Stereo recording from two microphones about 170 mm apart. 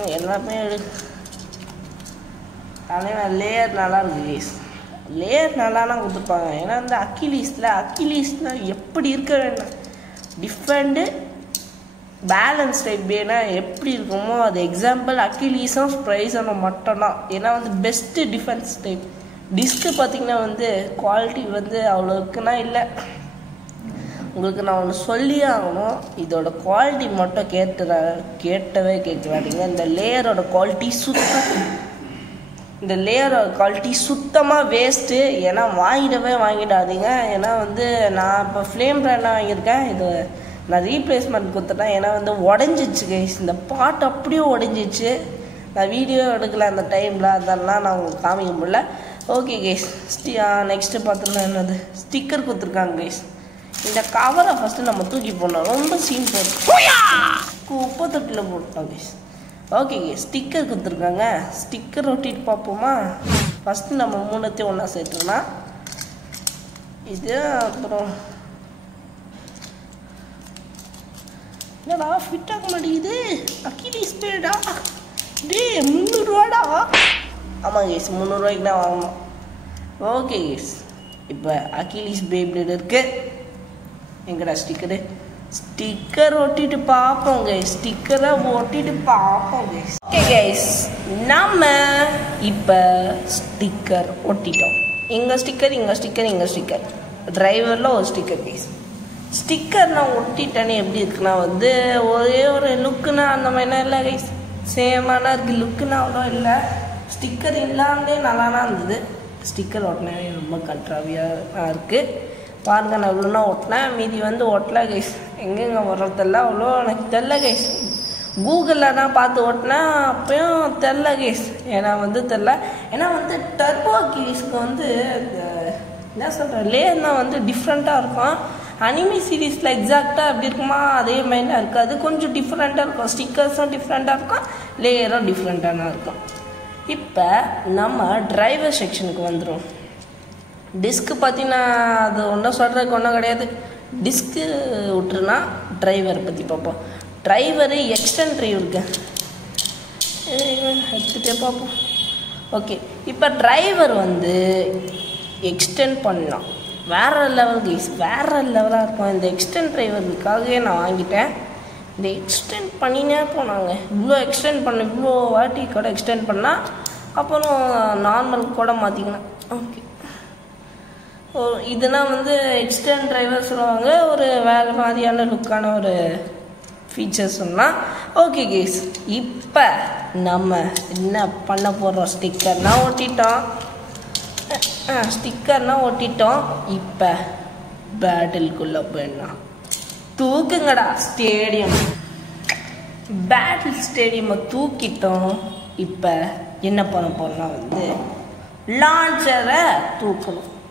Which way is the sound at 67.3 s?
Centre (ahead or behind).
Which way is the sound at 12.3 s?
5° right (ahead or behind).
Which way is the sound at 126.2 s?
10° left (ahead or behind).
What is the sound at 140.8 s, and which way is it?
A woman's voice, 5° left (ahead or behind).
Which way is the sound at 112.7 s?
5° left (ahead or behind).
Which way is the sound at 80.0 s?
Centre (ahead or behind).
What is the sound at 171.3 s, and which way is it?
A woman's voice, 5° left (ahead or behind).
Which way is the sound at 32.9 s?
Centre (ahead or behind).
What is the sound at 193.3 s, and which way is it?
A woman's voice, 10° left (ahead or behind).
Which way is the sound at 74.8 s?
20° left (ahead or behind).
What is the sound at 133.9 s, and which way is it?
A woman's voice, 5° left (ahead or behind).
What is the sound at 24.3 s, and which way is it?
A woman's voice, 5° right (ahead or behind).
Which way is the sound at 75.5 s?
5° right (ahead or behind).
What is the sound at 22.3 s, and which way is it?
A woman's voice, centre (ahead or behind).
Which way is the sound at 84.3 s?
10° right (ahead or behind).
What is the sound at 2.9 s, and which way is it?
A woman's voice, centre (ahead or behind).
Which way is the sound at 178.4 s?
Centre (ahead or behind).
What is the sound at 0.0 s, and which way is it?
A woman's voice, centre (ahead or behind).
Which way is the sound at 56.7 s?
Centre (ahead or behind).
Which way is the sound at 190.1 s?
Centre (ahead or behind).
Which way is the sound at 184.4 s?
5° left (ahead or behind).